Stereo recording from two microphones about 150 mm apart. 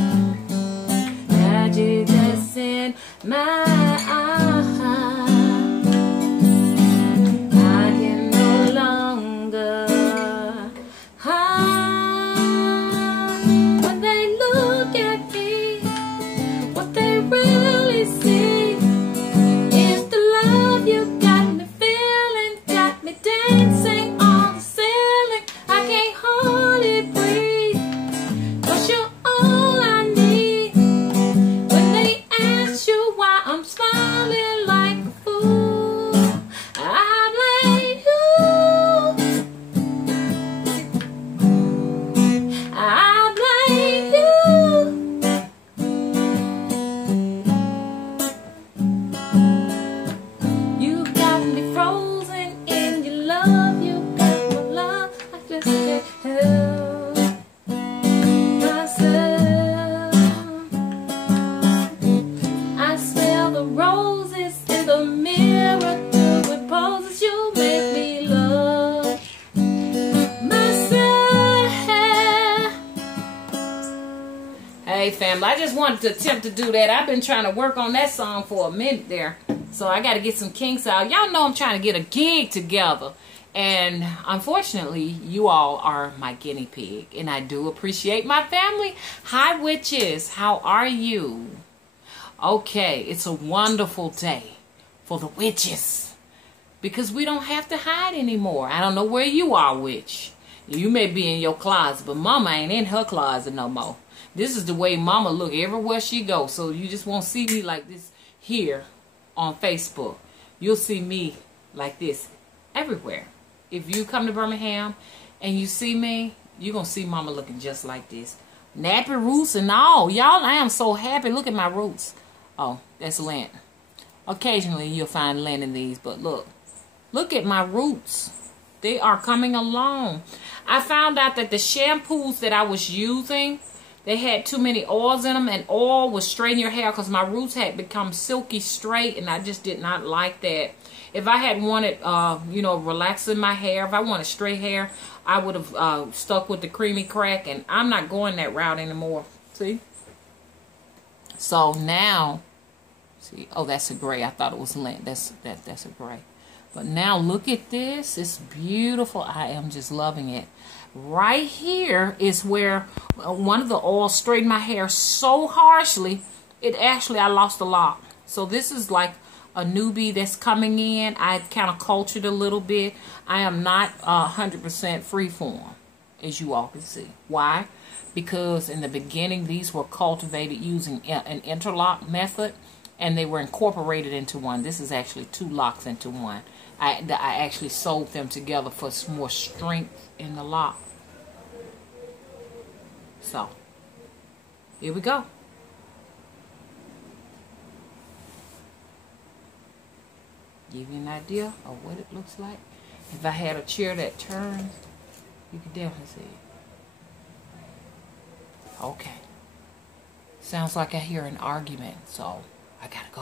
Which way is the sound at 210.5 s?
5° left (ahead or behind).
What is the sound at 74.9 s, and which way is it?
Speech, centre (ahead or behind).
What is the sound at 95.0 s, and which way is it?
Speech, 5° left (ahead or behind).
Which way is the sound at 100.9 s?
5° left (ahead or behind).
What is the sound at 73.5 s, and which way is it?
Music, 25° left (ahead or behind).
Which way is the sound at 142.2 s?
5° left (ahead or behind).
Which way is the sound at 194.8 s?
15° left (ahead or behind).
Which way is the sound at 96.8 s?
5° left (ahead or behind).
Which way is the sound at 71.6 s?
5° left (ahead or behind).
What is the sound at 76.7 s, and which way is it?
A woman's voice, 10° left (ahead or behind).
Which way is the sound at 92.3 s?
10° left (ahead or behind).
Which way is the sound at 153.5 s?
25° left (ahead or behind).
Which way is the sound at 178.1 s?
5° left (ahead or behind).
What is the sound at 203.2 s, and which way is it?
Speech, 10° left (ahead or behind).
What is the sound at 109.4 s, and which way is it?
Speech, 5° left (ahead or behind).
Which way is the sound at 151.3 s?
25° left (ahead or behind).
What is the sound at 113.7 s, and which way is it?
Speech, 5° left (ahead or behind).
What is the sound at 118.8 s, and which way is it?
A woman's voice, 20° left (ahead or behind).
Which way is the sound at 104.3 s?
5° left (ahead or behind).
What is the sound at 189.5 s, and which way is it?
Speech, 5° left (ahead or behind).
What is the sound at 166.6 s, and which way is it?
Speech, 15° left (ahead or behind).